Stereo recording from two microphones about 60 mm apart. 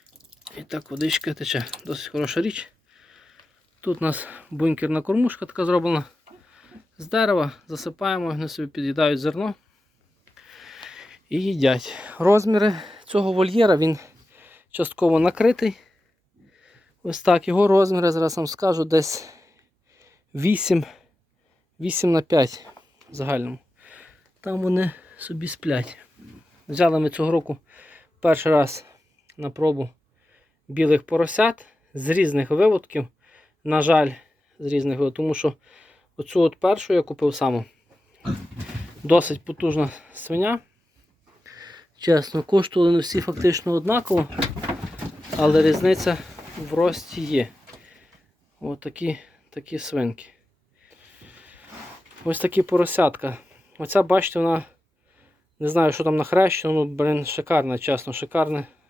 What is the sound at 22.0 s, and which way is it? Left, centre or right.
Speech, right.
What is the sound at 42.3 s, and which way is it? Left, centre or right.
Speech, right.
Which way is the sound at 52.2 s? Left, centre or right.
Right.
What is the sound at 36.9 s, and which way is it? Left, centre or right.
Speech, centre.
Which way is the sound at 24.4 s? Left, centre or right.
Right.